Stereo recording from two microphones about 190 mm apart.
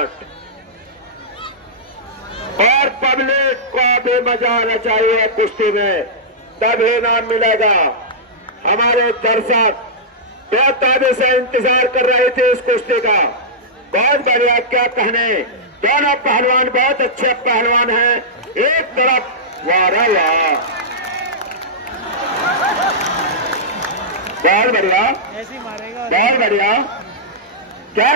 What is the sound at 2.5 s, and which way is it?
A man's voice, 35° right (ahead or behind).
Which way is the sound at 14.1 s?
40° right (ahead or behind).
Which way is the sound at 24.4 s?
45° right (ahead or behind).